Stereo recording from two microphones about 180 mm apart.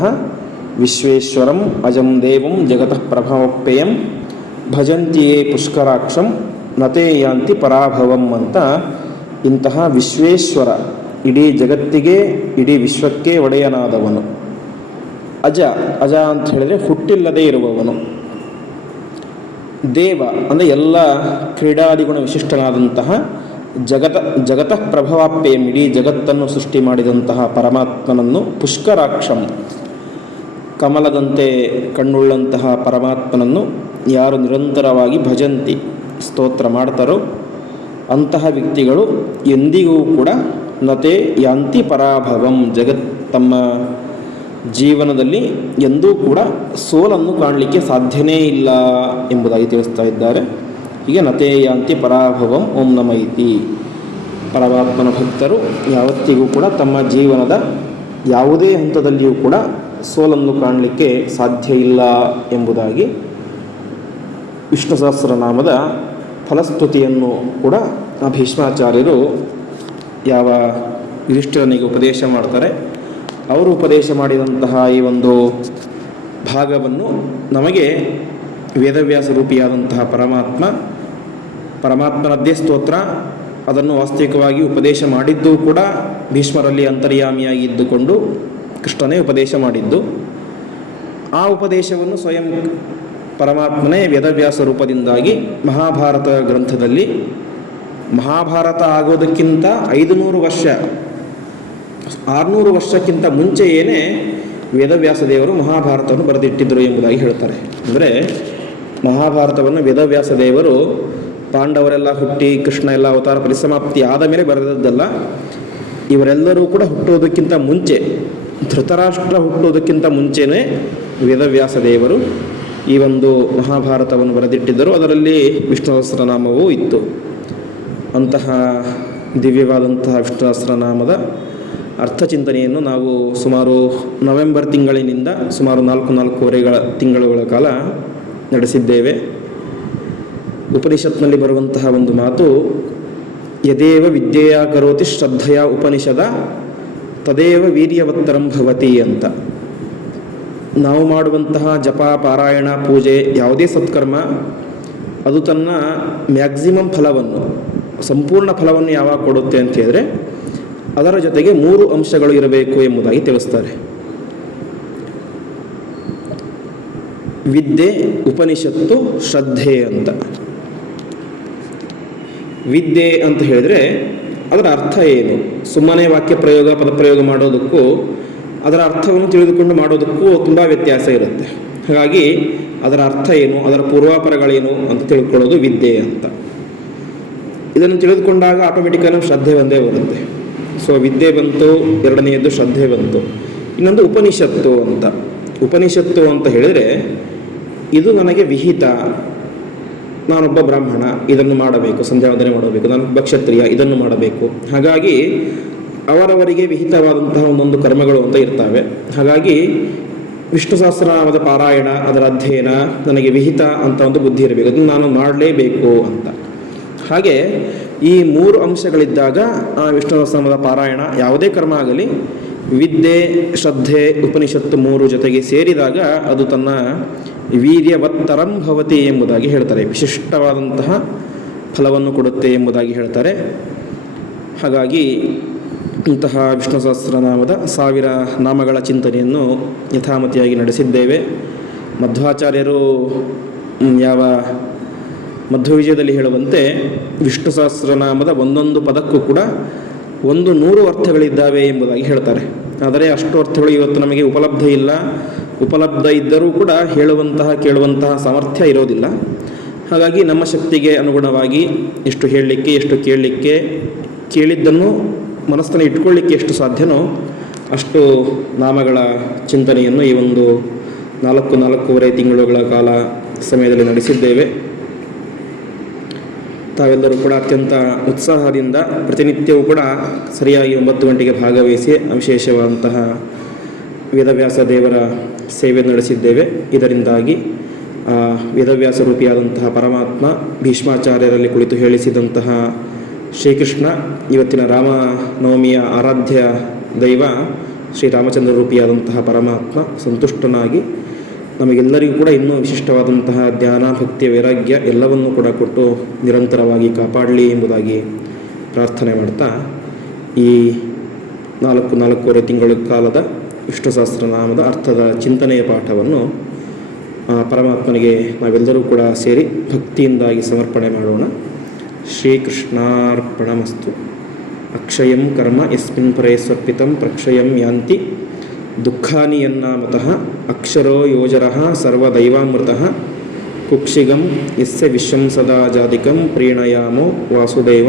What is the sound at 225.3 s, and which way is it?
A man's voice, 60° left (ahead or behind).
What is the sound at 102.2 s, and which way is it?
A man's voice, 70° left (ahead or behind).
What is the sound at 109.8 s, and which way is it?
A man's voice, 70° left (ahead or behind).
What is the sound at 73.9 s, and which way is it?
A man's voice, 20° left (ahead or behind).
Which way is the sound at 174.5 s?
90° left.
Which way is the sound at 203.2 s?
90° left.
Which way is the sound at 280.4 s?
90° left.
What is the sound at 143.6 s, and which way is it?
A man's voice, 60° left (ahead or behind).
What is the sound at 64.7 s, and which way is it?
A man's voice, 15° left (ahead or behind).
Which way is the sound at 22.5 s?
35° left (ahead or behind).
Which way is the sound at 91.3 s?
70° left (ahead or behind).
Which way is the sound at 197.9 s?
85° left.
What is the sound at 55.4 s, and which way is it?
A man's voice, 40° left (ahead or behind).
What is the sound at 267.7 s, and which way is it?
Speech, 80° left.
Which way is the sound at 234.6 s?
60° left (ahead or behind).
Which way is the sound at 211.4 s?
90° left.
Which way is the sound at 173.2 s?
70° left (ahead or behind).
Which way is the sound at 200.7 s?
80° left.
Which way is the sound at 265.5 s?
55° left (ahead or behind).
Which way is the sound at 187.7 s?
75° left (ahead or behind).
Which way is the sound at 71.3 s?
55° left (ahead or behind).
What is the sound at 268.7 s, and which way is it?
A man's voice, 90° left.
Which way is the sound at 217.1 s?
75° left (ahead or behind).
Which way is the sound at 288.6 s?
80° left.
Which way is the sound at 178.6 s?
65° left (ahead or behind).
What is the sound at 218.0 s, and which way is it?
A man's voice, 60° left (ahead or behind).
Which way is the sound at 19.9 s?
30° left (ahead or behind).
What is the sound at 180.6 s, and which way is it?
A man's voice, 90° left.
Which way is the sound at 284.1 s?
90° left.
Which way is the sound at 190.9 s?
90° left.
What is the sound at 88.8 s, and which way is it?
A man's voice, 70° left (ahead or behind).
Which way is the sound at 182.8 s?
70° left (ahead or behind).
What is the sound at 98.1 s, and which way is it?
A man's voice, 70° left (ahead or behind).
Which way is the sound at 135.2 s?
60° left (ahead or behind).